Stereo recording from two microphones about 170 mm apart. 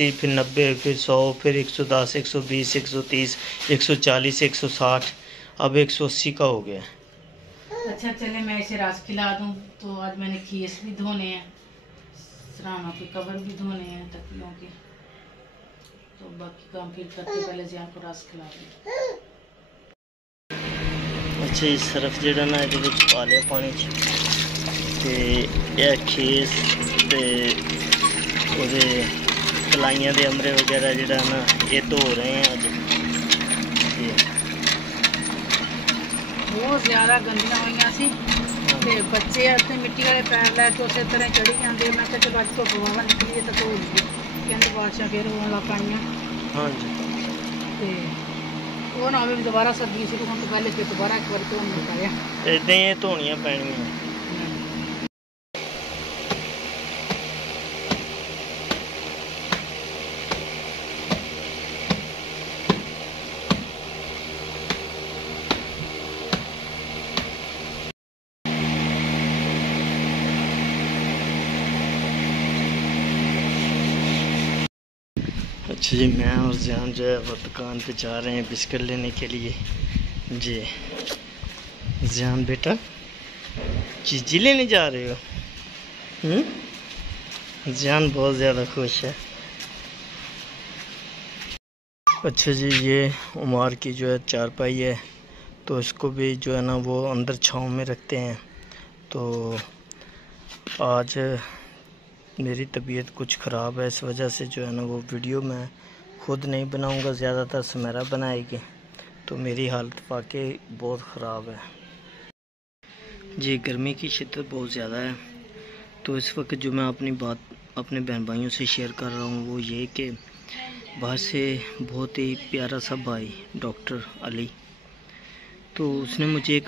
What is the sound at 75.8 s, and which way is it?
Speech, centre (ahead or behind).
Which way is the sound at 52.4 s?
5° right (ahead or behind).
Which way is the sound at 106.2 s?
20° left (ahead or behind).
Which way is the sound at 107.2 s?
15° left (ahead or behind).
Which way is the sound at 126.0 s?
5° left (ahead or behind).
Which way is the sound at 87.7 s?
Centre (ahead or behind).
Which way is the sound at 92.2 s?
10° left (ahead or behind).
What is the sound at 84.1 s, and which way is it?
Speech, centre (ahead or behind).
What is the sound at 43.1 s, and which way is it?
Speech, 80° left.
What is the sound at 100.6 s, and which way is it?
Speech, 5° left (ahead or behind).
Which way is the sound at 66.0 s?
30° left (ahead or behind).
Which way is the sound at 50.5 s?
25° left (ahead or behind).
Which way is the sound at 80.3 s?
Centre (ahead or behind).